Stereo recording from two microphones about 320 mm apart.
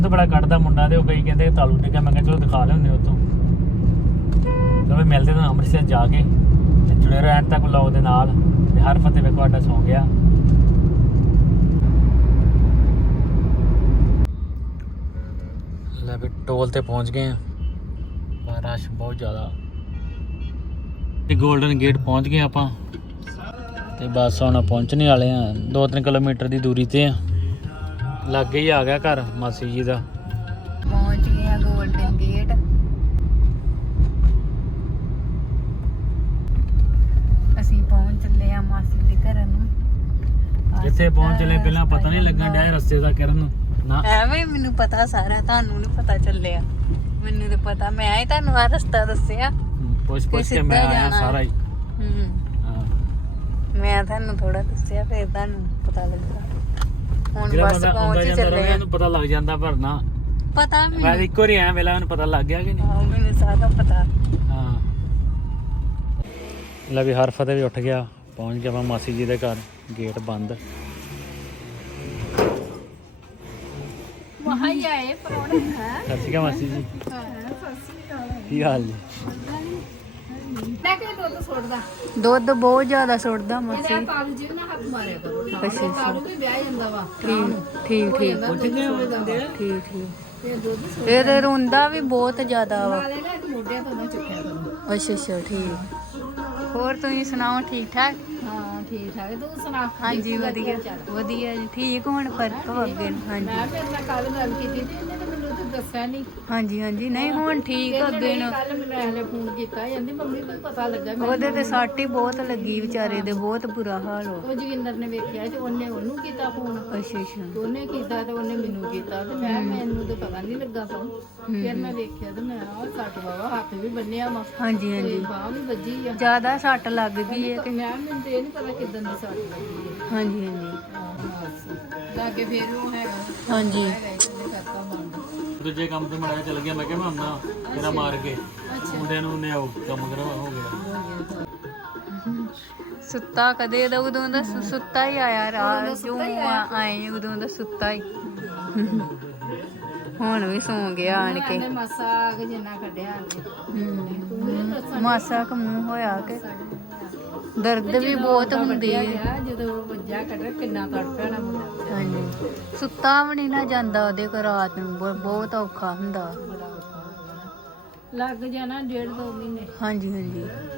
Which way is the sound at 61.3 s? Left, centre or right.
Right.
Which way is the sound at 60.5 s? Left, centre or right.
Centre.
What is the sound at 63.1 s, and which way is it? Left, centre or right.
Speech, centre.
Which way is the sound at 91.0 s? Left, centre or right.
Centre.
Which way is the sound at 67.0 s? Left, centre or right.
Centre.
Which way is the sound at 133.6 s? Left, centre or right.
Centre.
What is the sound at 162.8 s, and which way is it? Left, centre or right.
A woman's voice, centre.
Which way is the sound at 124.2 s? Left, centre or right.
Centre.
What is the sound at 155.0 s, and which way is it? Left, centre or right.
A woman's voice, centre.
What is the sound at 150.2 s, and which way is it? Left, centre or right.
A woman's voice, centre.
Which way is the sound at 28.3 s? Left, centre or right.
Centre.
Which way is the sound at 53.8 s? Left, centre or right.
Centre.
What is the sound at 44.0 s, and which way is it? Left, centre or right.
Speech, centre.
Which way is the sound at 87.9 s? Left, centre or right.
Centre.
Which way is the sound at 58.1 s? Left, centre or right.
Centre.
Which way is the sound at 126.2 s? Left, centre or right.
Centre.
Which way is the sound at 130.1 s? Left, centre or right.
Centre.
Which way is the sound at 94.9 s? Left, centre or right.
Centre.